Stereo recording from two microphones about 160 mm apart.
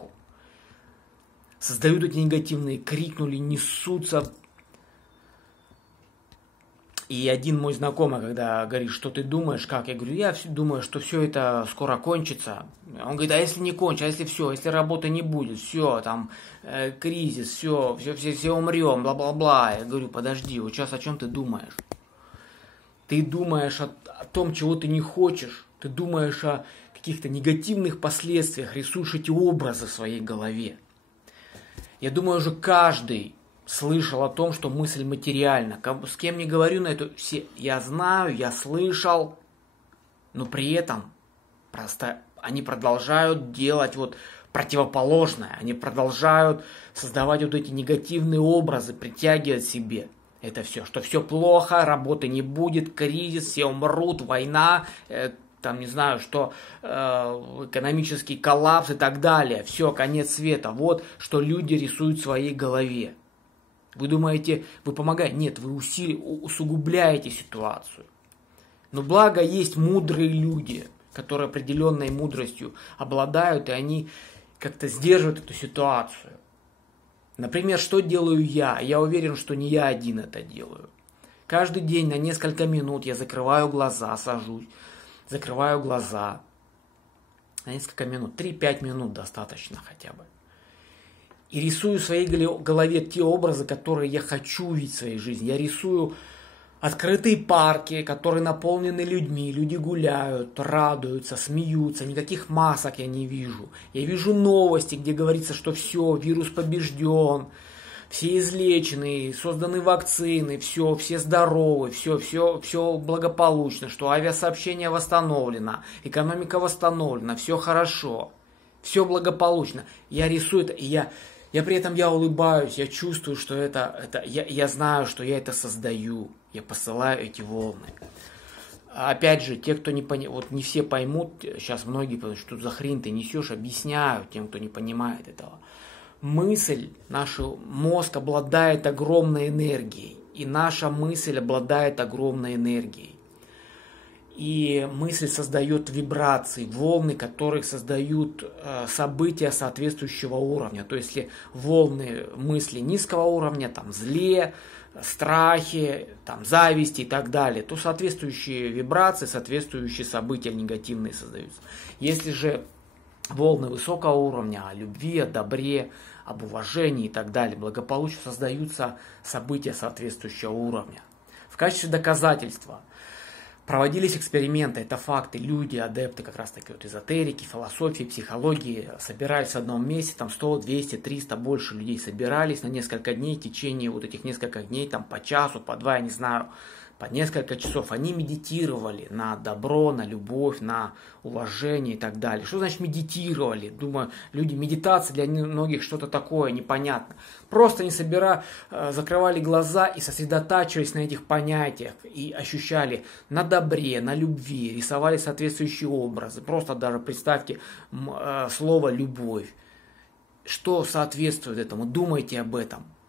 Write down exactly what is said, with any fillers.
создают эти негативные, крикнули, несутся. И один мой знакомый, когда говорит, что ты думаешь, как? Я говорю, я думаю, что все это скоро кончится. Он говорит, а если не кончится, а если все, если работы не будет, все, там, э, кризис, все, все, все, все умрем, бла-бла-бла. Я говорю, подожди, вот сейчас о чем ты думаешь? Ты думаешь о, о том, чего ты не хочешь, ты думаешь о каких-то негативных последствиях, рисуешь эти образы в своей голове. Я думаю, уже каждый слышал о том, что мысль материальна. С кем не говорю на эту, все, я знаю, я слышал, но при этом просто они продолжают делать вот противоположное. Они продолжают создавать вот эти негативные образы, притягивать себе это все, что все плохо, работы не будет, кризис, все умрут, война, э, там не знаю, что э, экономический коллапс и так далее. Все, конец света. Вот что люди рисуют в своей голове. Вы думаете, вы помогаете? Нет, вы усили, усугубляете ситуацию. Но благо есть мудрые люди, которые определенной мудростью обладают, и они как-то сдерживают эту ситуацию. Например, что делаю я? Я уверен, что не я один это делаю. Каждый день на несколько минут я закрываю глаза, сажусь, закрываю глаза. На несколько минут, три-пять минут достаточно хотя бы. И рисую в своей голове те образы, которые я хочу увидеть в своей жизни. Я рисую открытые парки, которые наполнены людьми. Люди гуляют, радуются, смеются. Никаких масок я не вижу. Я вижу новости, где говорится, что все, вирус побежден. Все излечены, созданы вакцины, все, все здоровы, все, все, все благополучно, что авиасообщение восстановлено, экономика восстановлена, все хорошо, все благополучно. Я рисую это, и я... Я при этом я улыбаюсь, я чувствую, что это, это я, я знаю, что я это создаю, я посылаю эти волны. Опять же, те, кто не понимает, вот не все поймут, сейчас многие, потому что за хрень ты несешь, объясняю тем, кто не понимает этого. Мысль, наш мозг обладает огромной энергией, и наша мысль обладает огромной энергией. И мысль создает вибрации, волны, которые создают э, события соответствующего уровня. То есть, если волны мысли низкого уровня, там зле, страхи, там зависти и так далее, то соответствующие вибрации, соответствующие события негативные создаются. Если же волны высокого уровня, о любви, о добре, об уважении и так далее, благополучно создаются события соответствующего уровня. В качестве доказательства проводились эксперименты, это факты, люди, адепты как раз таки вот эзотерики, философии, психологии, собирались в одном месте, там сто, двести, триста, больше людей собирались на несколько дней, в течение вот этих нескольких дней, там по часу, по два, я не знаю, по несколько часов, они медитировали на добро, на любовь, на уважение и так далее. Что значит медитировали? Думаю, люди, медитация для многих что-то такое непонятно. Просто они собира, закрывали глаза и сосредотачивались на этих понятиях и ощущали на добре, на любви, рисовали соответствующие образы. Просто даже представьте слово «любовь». Что соответствует этому? Думайте об этом.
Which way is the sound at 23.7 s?
10° right (ahead or behind).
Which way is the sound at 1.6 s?
10° right (ahead or behind).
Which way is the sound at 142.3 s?
10° right (ahead or behind).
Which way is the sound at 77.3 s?
15° right (ahead or behind).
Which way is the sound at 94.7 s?
10° right (ahead or behind).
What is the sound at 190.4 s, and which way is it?
Speech, 10° right (ahead or behind).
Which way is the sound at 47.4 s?
10° right (ahead or behind).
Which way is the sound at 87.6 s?
15° right (ahead or behind).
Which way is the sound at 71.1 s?
10° right (ahead or behind).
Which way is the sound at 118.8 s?
10° right (ahead or behind).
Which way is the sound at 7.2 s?
5° right (ahead or behind).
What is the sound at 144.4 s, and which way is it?
Speech, 15° right (ahead or behind).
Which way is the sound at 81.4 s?
15° right (ahead or behind).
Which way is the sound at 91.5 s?
15° right (ahead or behind).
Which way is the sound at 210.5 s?
15° right (ahead or behind).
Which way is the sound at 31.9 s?
10° right (ahead or behind).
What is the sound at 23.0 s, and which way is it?
Speech, 10° right (ahead or behind).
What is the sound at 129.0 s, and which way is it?
Speech, 10° right (ahead or behind).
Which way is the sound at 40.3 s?
10° right (ahead or behind).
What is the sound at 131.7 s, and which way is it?
Speech, 10° right (ahead or behind).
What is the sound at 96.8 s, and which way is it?
Speech, 10° right (ahead or behind).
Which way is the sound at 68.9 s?
10° right (ahead or behind).